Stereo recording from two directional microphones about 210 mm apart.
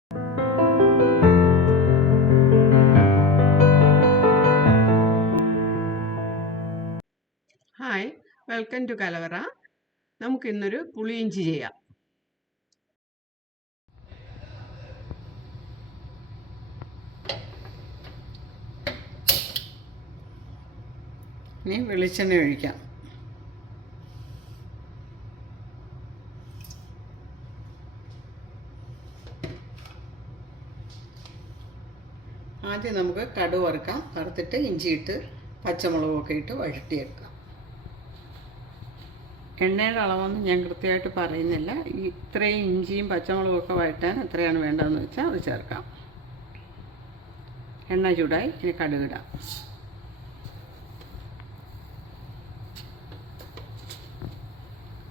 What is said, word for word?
Hi, welcome to കലവറ. നമുക്കിന്നൊരു പുളിയിഞ്ചി ചെയ്യാം. ഇനി വെളിച്ചെണ്ണ ഒഴിക്കാം. ആദ്യം നമുക്ക് കടുക് വറുക്കാം. വറുത്തിട്ട് ഇഞ്ചിയിട്ട് പച്ചമുളകൊക്കെ ഇട്ട് വഴറ്റിയെടുക്കാം. എണ്ണയുടെ അളവൊന്നും ഞാൻ കൃത്യമായിട്ട് പറയുന്നില്ല. ഈ ഇത്രയും ഇഞ്ചിയും പച്ചമുളകൊക്കെ വഴറ്റാൻ എത്രയാണ് വേണ്ടതെന്ന് വെച്ചാൽ അത് ചേർക്കാം. എണ്ണ ചൂടായി ഇനി കടുകിടാം.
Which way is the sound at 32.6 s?
50° right (ahead or behind).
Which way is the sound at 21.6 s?
50° right (ahead or behind).